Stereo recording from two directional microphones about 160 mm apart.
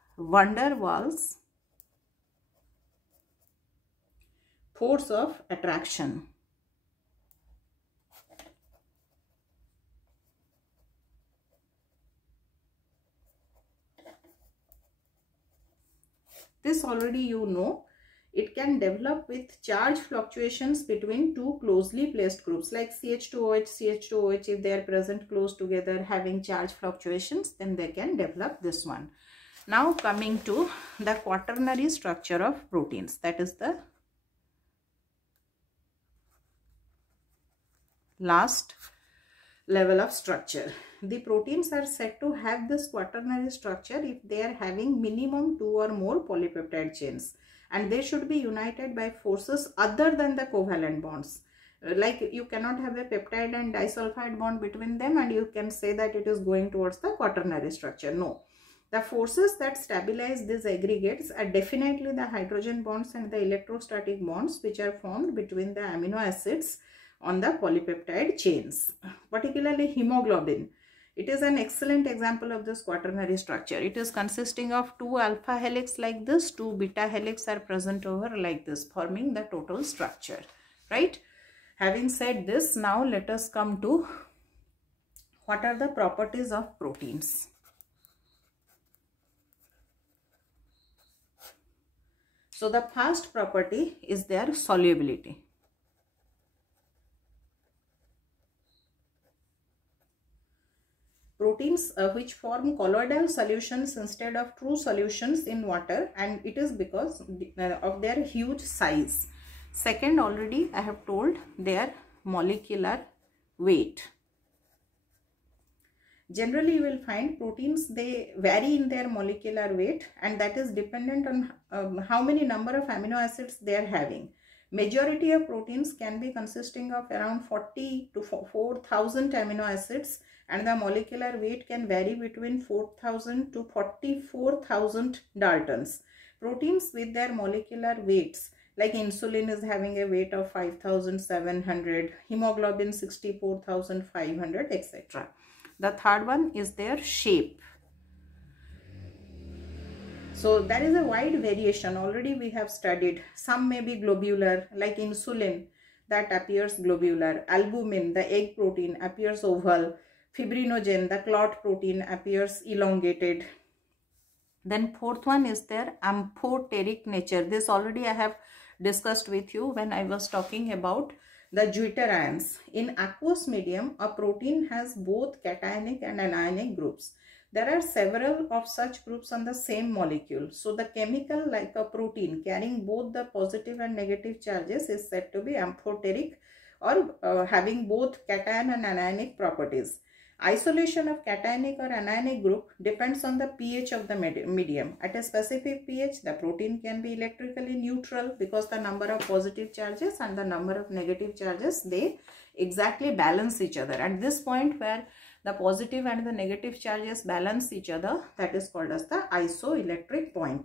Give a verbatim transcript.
van der Waals force of attraction. This already you know. It can develop with charge fluctuations between two closely placed groups like C H two O H, C H two O H. If they are present close together having charge fluctuations, then they can develop this one. Now coming to the quaternary structure of proteins, that is the last level of structure. The proteins are said to have this quaternary structure if they are having minimum two or more polypeptide chains, and they should be united by forces other than the covalent bonds. Like you cannot have a peptide and disulfide bond between them and you can say that it is going towards the quaternary structure. No. The forces that stabilize these aggregates are definitely the hydrogen bonds and the electrostatic bonds which are formed between the amino acids on the polypeptide chains. Particularly hemoglobin. It is an excellent example of this quaternary structure. It is consisting of two alpha helix like this, two beta helix are present over like this, forming the total structure, right? Having said this, now let us come to what are the properties of proteins. So the first property is their solubility. Proteins uh, which form colloidal solutions instead of true solutions in water, and it is because of their huge size. Second, already I have told their molecular weight. Generally you will find proteins, they vary in their molecular weight, and that is dependent on um, how many number of amino acids they are having. Majority of proteins can be consisting of around forty to four thousand amino acids, and the molecular weight can vary between four thousand to forty-four thousand Daltons. Proteins with their molecular weights, like insulin is having a weight of five thousand seven hundred, hemoglobin sixty-four thousand five hundred, et cetera. The third one is their shape. So there is a wide variation. Already we have studied. Some may be globular, like insulin that appears globular. Albumin, the egg protein, appears oval. Fibrinogen, the clot protein, appears elongated. Then fourth one is their amphoteric nature. This already I have discussed with you when I was talking about the deuterions. In aqueous medium, a protein has both cationic and anionic groups. There are several of such groups on the same molecule. So the chemical like a protein carrying both the positive and negative charges is said to be amphoteric, or uh, having both cation and anionic properties. Isolation of cationic or anionic group depends on the pH of the medium. At a specific pH, the protein can be electrically neutral because the number of positive charges and the number of negative charges, they exactly balance each other. At this point where the positive and the negative charges balance each other, that is called as the isoelectric point.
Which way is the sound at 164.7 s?
15° left (ahead or behind).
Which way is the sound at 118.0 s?
20° left (ahead or behind).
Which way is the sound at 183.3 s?
25° left (ahead or behind).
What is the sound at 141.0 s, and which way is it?
A woman's voice, 20° left (ahead or behind).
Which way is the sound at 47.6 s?
25° left (ahead or behind).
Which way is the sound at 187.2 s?
15° left (ahead or behind).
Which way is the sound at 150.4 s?
20° left (ahead or behind).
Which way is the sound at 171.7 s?
15° left (ahead or behind).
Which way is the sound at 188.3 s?
15° left (ahead or behind).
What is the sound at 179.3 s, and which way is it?
Speech, 20° left (ahead or behind).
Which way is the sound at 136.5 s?
20° left (ahead or behind).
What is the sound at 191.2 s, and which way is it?
Speech, 15° left (ahead or behind).